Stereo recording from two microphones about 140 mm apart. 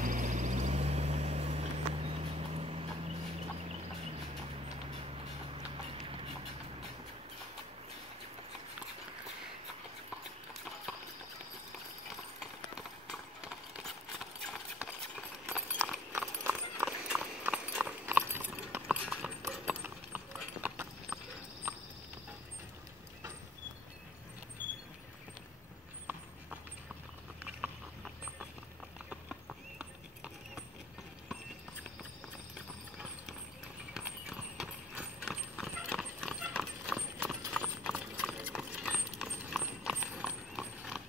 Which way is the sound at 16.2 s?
15° right (ahead or behind).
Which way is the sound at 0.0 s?
65° right (ahead or behind).